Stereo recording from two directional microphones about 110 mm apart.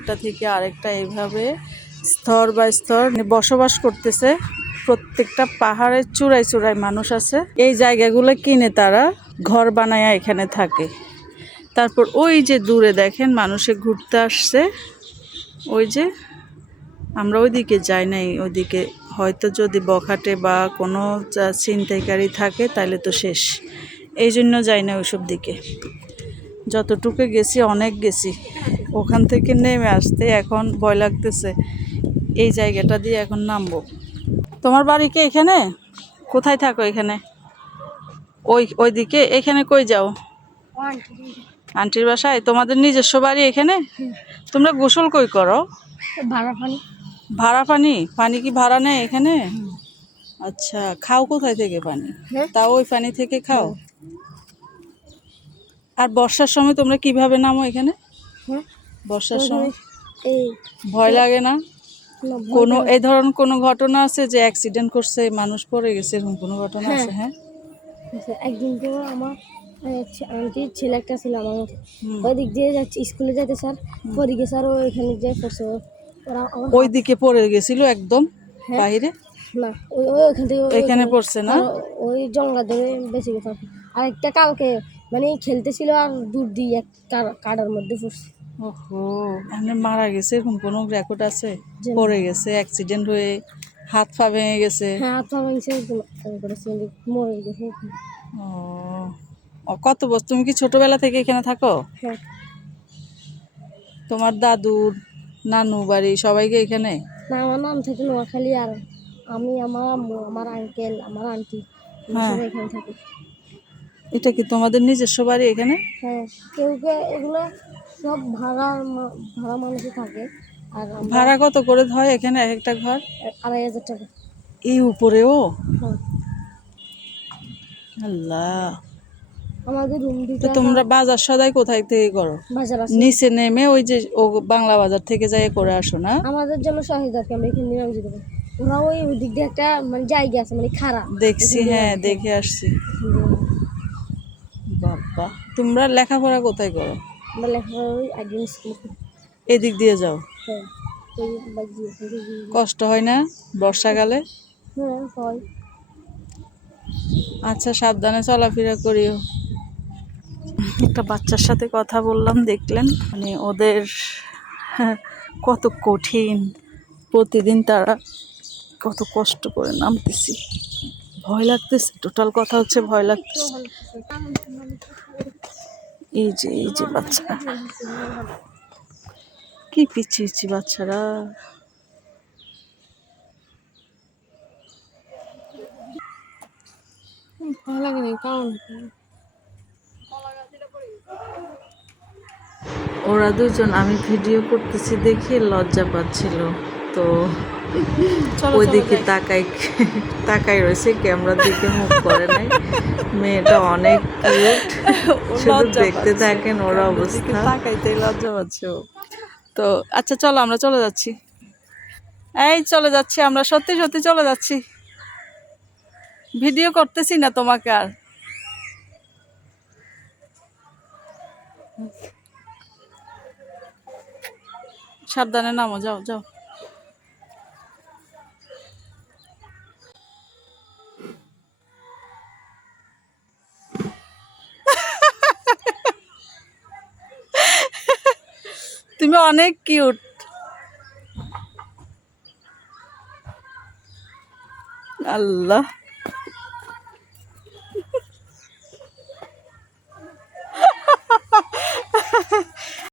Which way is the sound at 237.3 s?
Centre (ahead or behind).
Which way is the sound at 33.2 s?
10° right (ahead or behind).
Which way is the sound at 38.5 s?
45° left (ahead or behind).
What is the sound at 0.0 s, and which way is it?
A woman's voice, 20° left (ahead or behind).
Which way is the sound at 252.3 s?
Centre (ahead or behind).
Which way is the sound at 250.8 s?
20° left (ahead or behind).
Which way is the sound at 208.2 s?
20° left (ahead or behind).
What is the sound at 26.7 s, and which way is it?
A man's voice, 5° left (ahead or behind).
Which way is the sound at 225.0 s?
10° left (ahead or behind).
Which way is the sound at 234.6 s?
10° left (ahead or behind).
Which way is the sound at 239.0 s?
15° left (ahead or behind).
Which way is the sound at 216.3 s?
15° left (ahead or behind).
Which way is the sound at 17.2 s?
5° right (ahead or behind).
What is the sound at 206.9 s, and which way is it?
Speech, centre (ahead or behind).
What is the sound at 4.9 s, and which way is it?
A woman's voice, 25° left (ahead or behind).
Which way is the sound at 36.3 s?
60° left (ahead or behind).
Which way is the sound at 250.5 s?
5° left (ahead or behind).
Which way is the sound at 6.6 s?
25° left (ahead or behind).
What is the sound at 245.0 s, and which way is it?
Speech, 15° left (ahead or behind).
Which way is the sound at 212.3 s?
15° left (ahead or behind).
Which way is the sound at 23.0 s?
5° right (ahead or behind).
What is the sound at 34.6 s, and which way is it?
Speech, 30° left (ahead or behind).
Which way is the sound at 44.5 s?
75° left (ahead or behind).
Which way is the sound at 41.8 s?
50° left (ahead or behind).